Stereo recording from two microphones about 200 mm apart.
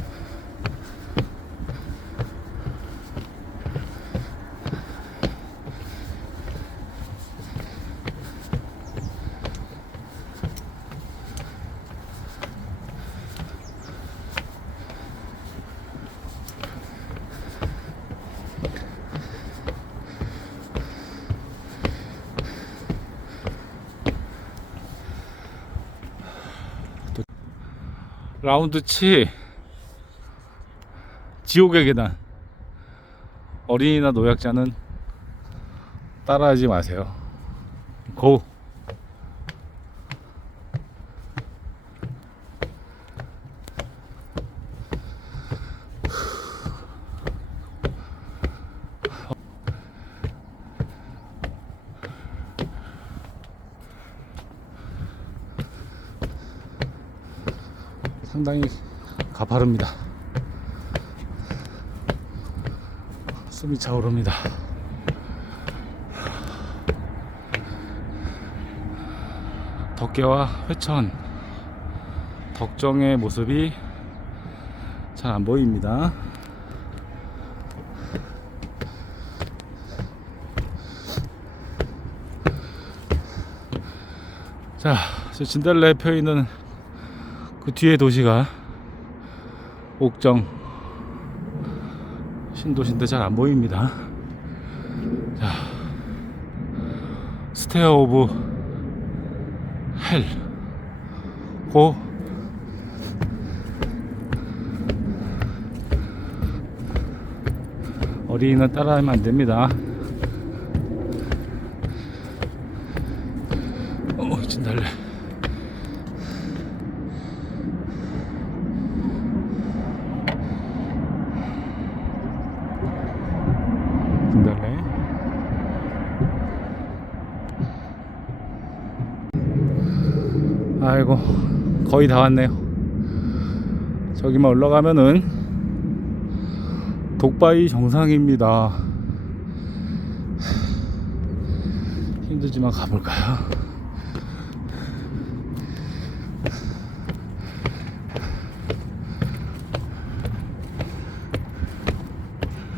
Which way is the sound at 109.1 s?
10° right (ahead or behind).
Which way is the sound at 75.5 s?
15° left (ahead or behind).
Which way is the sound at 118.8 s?
Centre (ahead or behind).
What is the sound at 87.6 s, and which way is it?
Speech, centre (ahead or behind).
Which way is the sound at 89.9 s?
Centre (ahead or behind).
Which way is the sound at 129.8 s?
5° right (ahead or behind).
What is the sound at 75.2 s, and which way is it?
Speech, centre (ahead or behind).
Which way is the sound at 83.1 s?
15° right (ahead or behind).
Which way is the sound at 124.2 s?
Centre (ahead or behind).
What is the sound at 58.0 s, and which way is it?
Basketball bounce, 15° right (ahead or behind).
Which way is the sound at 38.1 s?
5° right (ahead or behind).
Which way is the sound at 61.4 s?
15° right (ahead or behind).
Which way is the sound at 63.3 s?
15° right (ahead or behind).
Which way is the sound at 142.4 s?
25° right (ahead or behind).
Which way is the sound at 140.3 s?
20° right (ahead or behind).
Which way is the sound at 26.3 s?
5° right (ahead or behind).